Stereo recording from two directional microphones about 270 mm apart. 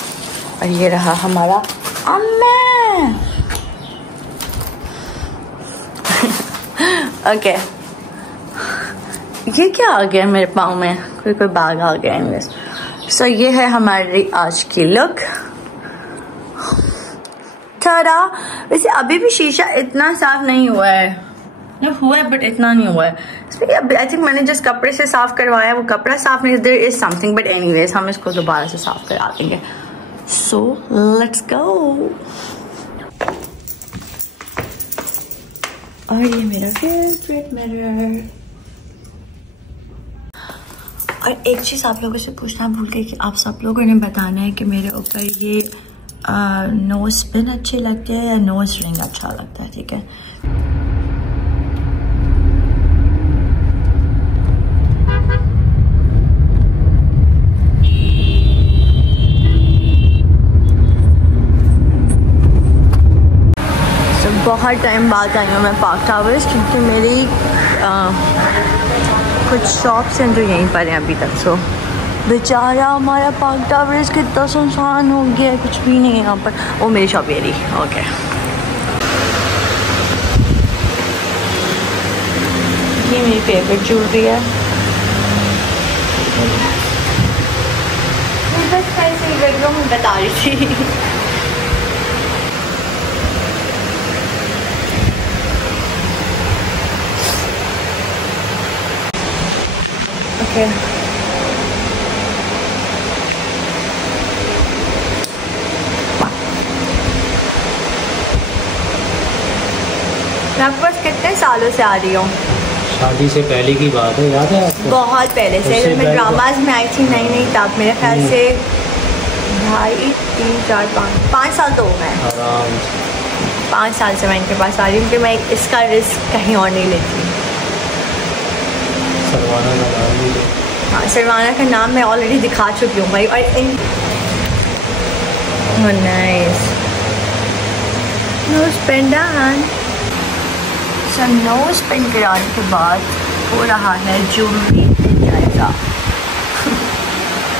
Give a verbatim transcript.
और ये रहा हमारा अम्मा। ओके ये क्या आ गया मेरे पाँव में, कोई कोई बाग आ गया है। सो so, ये है हमारी आज की लुक। तारा वैसे अभी भी शीशा इतना साफ नहीं हुआ है, हुआ है बट इतना नहीं हुआ है। आई थिंक मैंने जिस कपड़े से साफ करवाया वो कपड़ा साफ नहीं, there is something, but anyways हम इसको दोबारा से साफ करा देंगे। So let's go. और ये मेरा फेवरेट मिरर। और एक चीज़ आप लोगों से पूछना भूल गई कि आप सब लोगों ने बताना है कि मेरे ऊपर ये नोज पिन अच्छे लगते हैं या नोज रिंग अच्छा लगता है, ठीक है। so, बहुत टाइम बाद आई हूँ मैं पार्क टावर्स, क्योंकि मेरी आ, कुछ शॉप्स हैं जो यहीं पर हैं अभी तक। सो बेचारा हमारा पार्क टावर्स कितना सुनसान हो गया, कुछ भी नहीं है यहाँ पर। वो मेरी शॉप ये रही। ओके ये मेरी फेवरेट ज्वेलरी है। बस ऐसे ही मैं बता रही थी। ओके मैं आपके पास कितने सालों से आ रही हूँ? शादी से पहले की बात है, याद है आपको? बहुत पहले से, जब मैं ड्रामाज में आई थी नई नई तब, मेरे ख्याल से ढाई तीन चार पाँच पाँच साल तो हो गए। पाँच साल से मैं इनके पास आ रही हूँ कि मैं इसका रिस्क कहीं और नहीं लेती। सरवाना का नाम भी है। हाँ सरवाना का नाम मैं ऑलरेडी दिखा चुकी हूँ भाई। और in nice knows pen done. So knows pen कराने के बाद हो रहा है ज्वेलरी जाएगा।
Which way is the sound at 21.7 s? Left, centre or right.
Right.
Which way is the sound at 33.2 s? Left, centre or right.
Centre.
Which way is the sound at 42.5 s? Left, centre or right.
Left.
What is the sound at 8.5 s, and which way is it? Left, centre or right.
Crow, centre.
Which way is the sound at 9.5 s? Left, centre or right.
Centre.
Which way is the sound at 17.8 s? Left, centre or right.
Centre.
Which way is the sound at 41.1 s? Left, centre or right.
Left.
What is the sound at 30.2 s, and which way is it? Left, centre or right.
Speech, left.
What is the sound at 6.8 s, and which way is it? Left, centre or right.
Speech, centre.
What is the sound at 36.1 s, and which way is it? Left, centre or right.
A woman's voice, centre.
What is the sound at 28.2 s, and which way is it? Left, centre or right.
A woman's voice, centre.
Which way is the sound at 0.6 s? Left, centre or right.
Centre.